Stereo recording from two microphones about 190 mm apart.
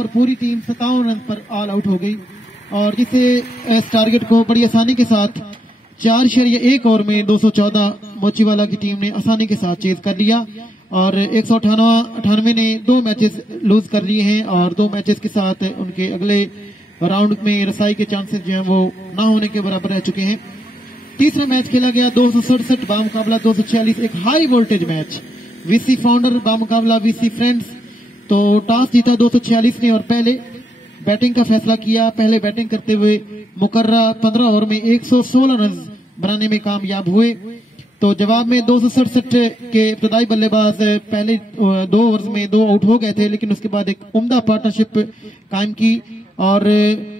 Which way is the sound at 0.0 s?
45° left (ahead or behind).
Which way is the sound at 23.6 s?
45° left (ahead or behind).